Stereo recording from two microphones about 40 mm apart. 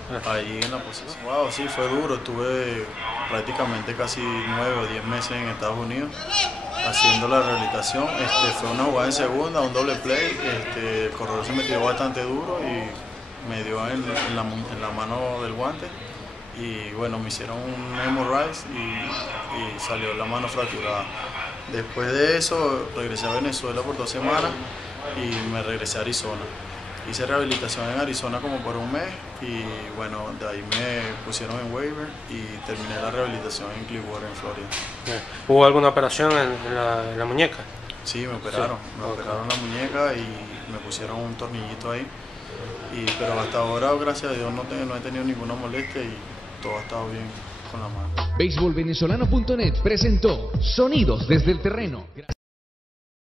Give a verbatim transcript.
ahí en la posición. Wow, sí, fue duro. Estuve prácticamente casi nueve o diez meses en Estados Unidos haciendo la rehabilitación. Este, fue una jugada en segunda, un doble play. Este, el corredor se me tiró bastante duro y me dio en, en, la, en la mano del guante. Y bueno, me hicieron un hemorrhage y, y salió la mano fracturada. Después de eso regresé a Venezuela por dos semanas y me regresé a Arizona. Hice rehabilitación en Arizona como por un mes y bueno, de ahí me pusieron en waiver y terminé la rehabilitación en Clearwater, en Florida. ¿Hubo alguna operación en la, en la muñeca? Sí, me operaron, sí. me okay. operaron la muñeca y me pusieron un tornillito ahí. Y, pero hasta ahora, gracias a Dios, no, te, no he tenido ninguna molestia y todo ha estado bien con la mano. Béisbol Venezolano punto net presentó Sonidos desde el Terreno.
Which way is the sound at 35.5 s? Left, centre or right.
Centre.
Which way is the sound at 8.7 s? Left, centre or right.
Centre.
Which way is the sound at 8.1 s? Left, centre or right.
Centre.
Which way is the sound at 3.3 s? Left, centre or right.
Centre.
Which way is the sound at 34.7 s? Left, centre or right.
Right.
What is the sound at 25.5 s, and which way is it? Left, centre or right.
A man's voice, centre.